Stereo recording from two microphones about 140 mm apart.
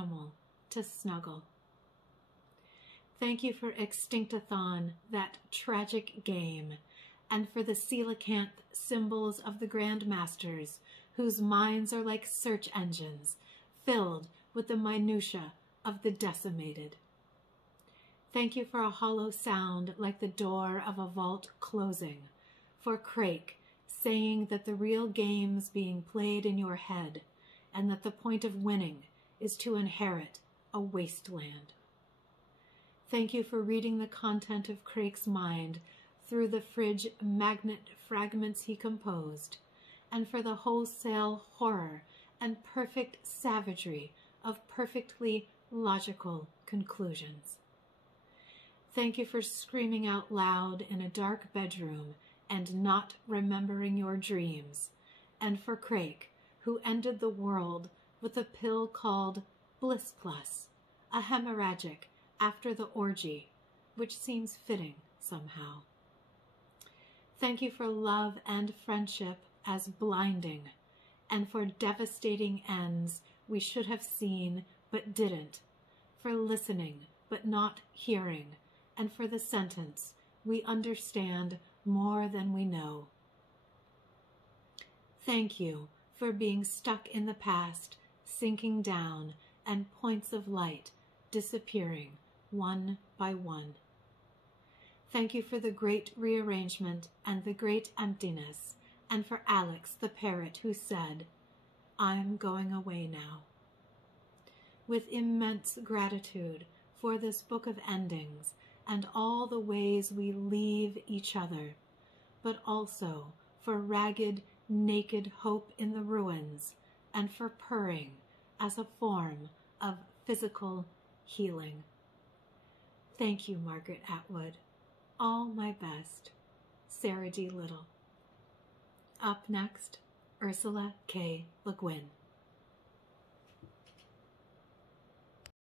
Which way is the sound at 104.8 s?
35° right (ahead or behind).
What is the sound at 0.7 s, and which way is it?
A woman's voice, 35° right (ahead or behind).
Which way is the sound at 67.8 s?
35° right (ahead or behind).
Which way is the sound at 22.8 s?
35° right (ahead or behind).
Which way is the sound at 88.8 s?
35° right (ahead or behind).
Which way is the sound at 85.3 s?
35° right (ahead or behind).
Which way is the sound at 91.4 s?
35° right (ahead or behind).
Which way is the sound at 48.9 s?
30° right (ahead or behind).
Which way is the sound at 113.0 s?
35° right (ahead or behind).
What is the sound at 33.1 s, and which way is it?
A woman's voice, 35° right (ahead or behind).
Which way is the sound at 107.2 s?
35° right (ahead or behind).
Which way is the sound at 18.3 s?
35° right (ahead or behind).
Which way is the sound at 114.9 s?
35° right (ahead or behind).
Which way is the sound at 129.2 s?
35° right (ahead or behind).